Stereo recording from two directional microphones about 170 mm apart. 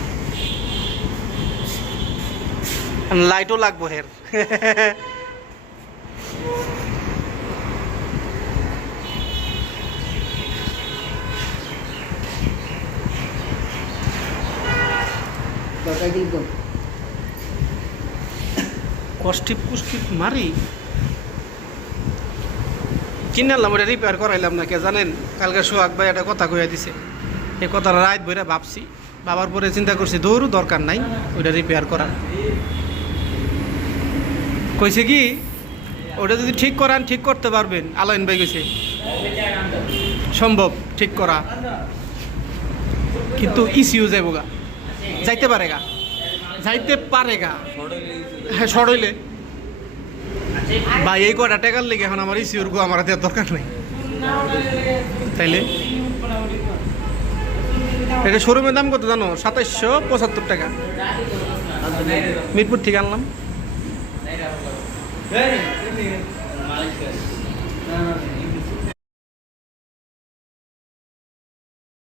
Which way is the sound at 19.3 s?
20° right (ahead or behind).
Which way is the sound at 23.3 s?
10° right (ahead or behind).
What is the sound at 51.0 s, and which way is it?
A man's voice, 5° right (ahead or behind).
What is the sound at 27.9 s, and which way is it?
A man's voice, 15° right (ahead or behind).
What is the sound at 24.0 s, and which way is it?
A man's voice, 15° right (ahead or behind).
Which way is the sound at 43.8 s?
25° right (ahead or behind).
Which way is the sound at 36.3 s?
15° right (ahead or behind).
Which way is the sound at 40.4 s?
15° right (ahead or behind).